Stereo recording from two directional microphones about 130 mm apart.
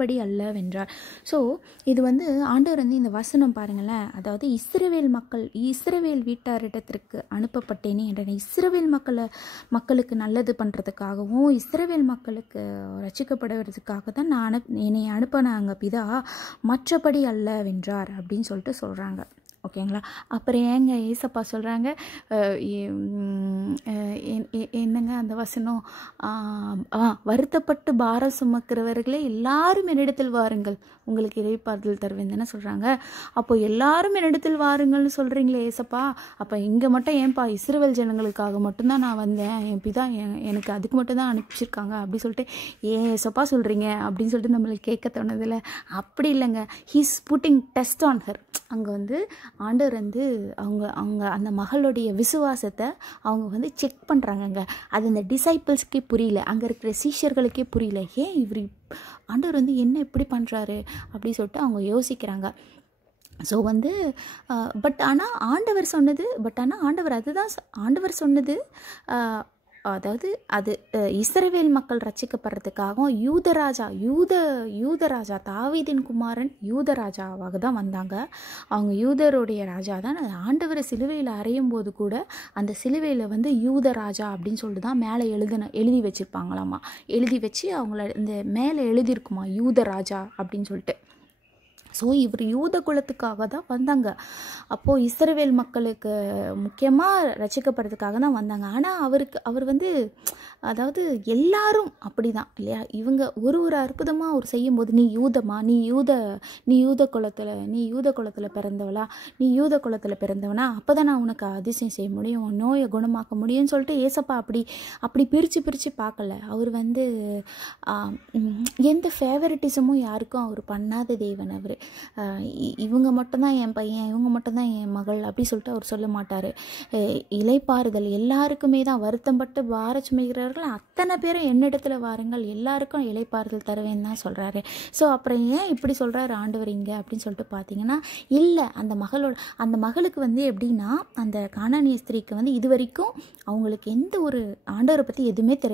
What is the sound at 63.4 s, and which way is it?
A woman's voice, 30° right (ahead or behind).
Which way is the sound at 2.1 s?
25° left (ahead or behind).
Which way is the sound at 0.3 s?
10° right (ahead or behind).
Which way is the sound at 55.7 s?
35° right (ahead or behind).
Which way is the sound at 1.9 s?
15° left (ahead or behind).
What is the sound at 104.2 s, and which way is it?
A woman's voice, 30° right (ahead or behind).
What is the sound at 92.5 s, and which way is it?
Speech, 15° right (ahead or behind).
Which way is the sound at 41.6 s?
20° right (ahead or behind).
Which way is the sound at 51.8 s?
30° right (ahead or behind).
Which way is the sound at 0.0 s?
10° left (ahead or behind).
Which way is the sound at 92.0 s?
30° right (ahead or behind).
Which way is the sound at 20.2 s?
10° right (ahead or behind).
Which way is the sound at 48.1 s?
25° right (ahead or behind).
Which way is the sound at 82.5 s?
5° right (ahead or behind).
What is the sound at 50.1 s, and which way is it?
A woman's voice, 25° right (ahead or behind).